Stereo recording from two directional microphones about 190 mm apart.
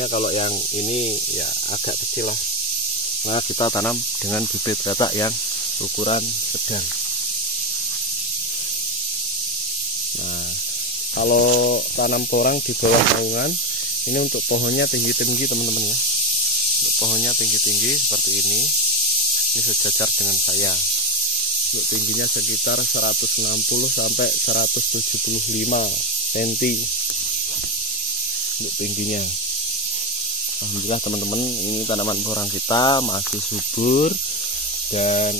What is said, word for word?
Kalau yang ini ya agak kecil lah. Nah, kita tanam dengan bibit katak yang ukuran sedang. Nah, kalau tanam porang di bawah naungan, ini untuk pohonnya tinggi-tinggi teman-teman ya. Untuk pohonnya tinggi-tinggi seperti ini. Ini sejajar dengan saya. Untuk tingginya sekitar seratus enam puluh sampai seratus tujuh puluh lima sentimeter. Untuk tingginya. Alhamdulillah teman-teman, ini tanaman porang kita masih subur dan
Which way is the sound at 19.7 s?
20° left (ahead or behind).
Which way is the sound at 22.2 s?
65° left (ahead or behind).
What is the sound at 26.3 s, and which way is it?
Speech, 45° left (ahead or behind).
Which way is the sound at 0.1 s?
35° left (ahead or behind).